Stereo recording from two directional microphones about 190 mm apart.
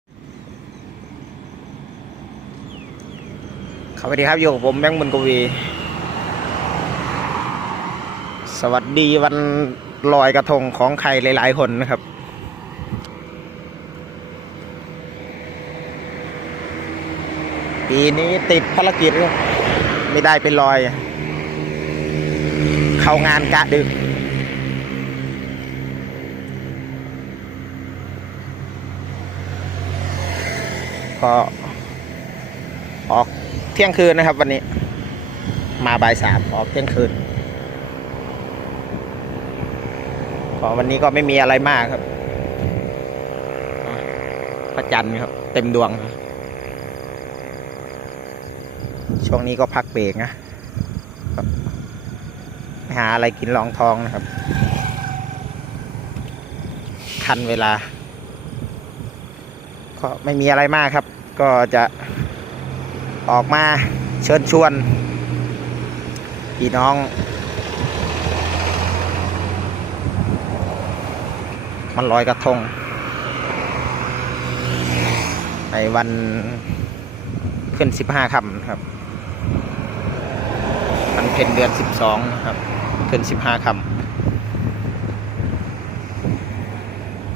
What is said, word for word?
สวัสดีครับอยู่กับผมแบงค์บุญกวีสวัสดีวันลอยกระทงของใครหลายๆคนนะครับปีนี้ติดภารกิจไม่ได้ไปลอยเข้างานกะดึกก็ออกเที่ยงคืนนะครับวันนี้มาบ่ายสามออกเที่ยงคืนก็วันนี้ก็ไม่มีอะไรมากครับพระจันทร์ครับเต็มดวงช่วงนี้ก็พักเบรกนะหาอะไรกินรองท้องนะครับทันเวลาก็ไม่มีอะไรมากครับก็จะออกมาเชิญชวนพี่น้องมันลอยกระทงในวันขึ้นสิบห้าค่ำครับวันเพ็ญเดือนสิบสองครับขึ้นสิบห้าค่ำ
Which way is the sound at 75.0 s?
55° right (ahead or behind).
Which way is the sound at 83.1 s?
Centre (ahead or behind).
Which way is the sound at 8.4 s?
20° right (ahead or behind).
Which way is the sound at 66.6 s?
15° right (ahead or behind).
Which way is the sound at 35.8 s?
Centre (ahead or behind).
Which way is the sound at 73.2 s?
25° right (ahead or behind).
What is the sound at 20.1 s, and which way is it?
Speech, 15° right (ahead or behind).